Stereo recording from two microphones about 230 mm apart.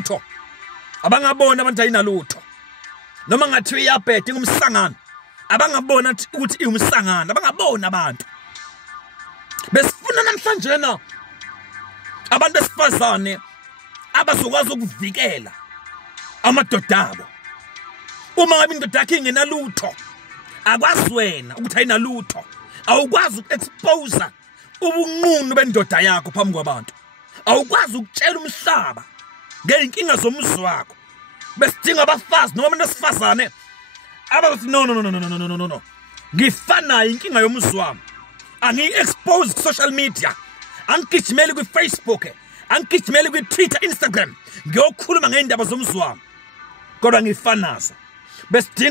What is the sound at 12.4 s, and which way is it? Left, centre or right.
Speech, left.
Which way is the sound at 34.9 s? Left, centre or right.
Left.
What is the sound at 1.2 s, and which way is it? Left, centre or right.
Speech, centre.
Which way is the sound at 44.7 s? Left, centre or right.
Left.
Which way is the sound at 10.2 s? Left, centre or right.
Centre.